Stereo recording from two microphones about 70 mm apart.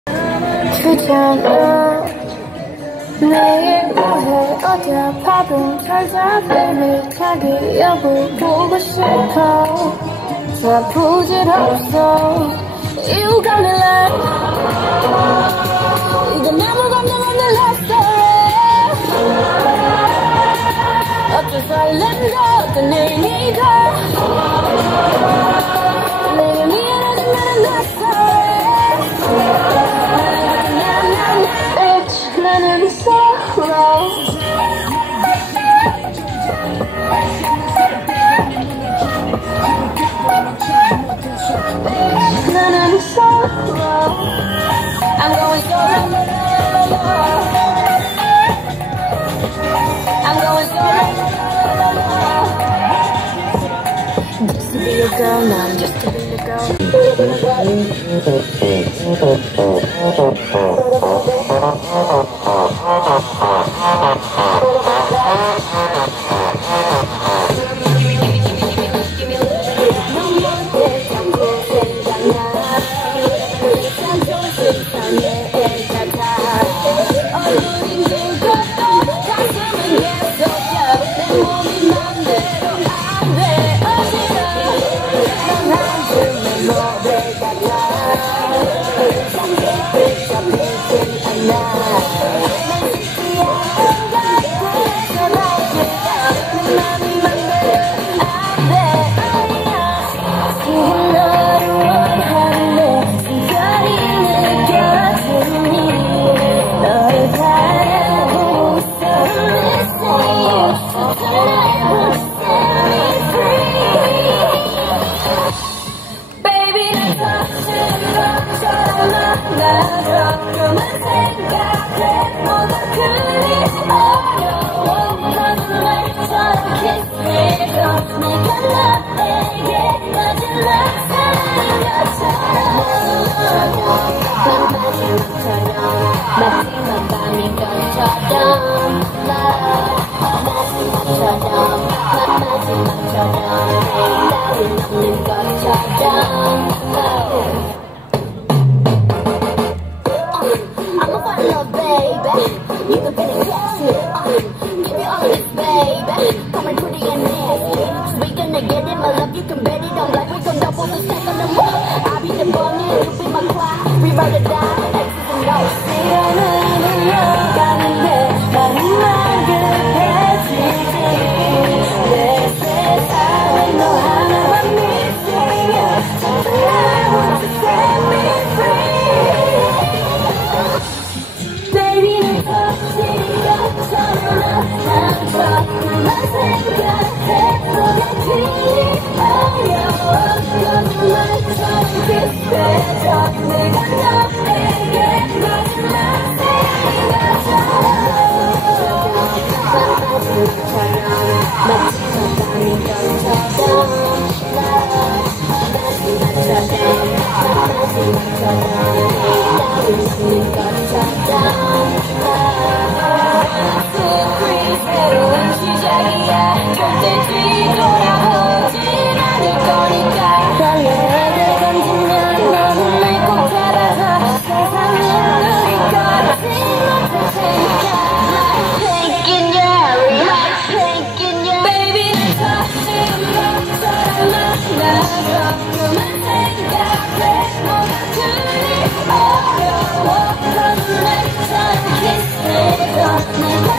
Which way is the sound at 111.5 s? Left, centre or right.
Right.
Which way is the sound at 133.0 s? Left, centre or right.
Right.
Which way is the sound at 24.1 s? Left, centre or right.
Centre.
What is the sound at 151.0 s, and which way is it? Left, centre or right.
Music, right.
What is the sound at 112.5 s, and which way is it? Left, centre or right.
Music, right.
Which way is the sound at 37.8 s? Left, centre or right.
Right.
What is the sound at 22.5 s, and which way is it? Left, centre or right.
Music, right.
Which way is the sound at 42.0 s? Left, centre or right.
Right.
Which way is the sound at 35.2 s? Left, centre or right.
Right.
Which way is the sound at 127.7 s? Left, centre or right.
Right.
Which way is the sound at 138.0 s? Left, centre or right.
Right.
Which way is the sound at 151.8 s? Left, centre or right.
Right.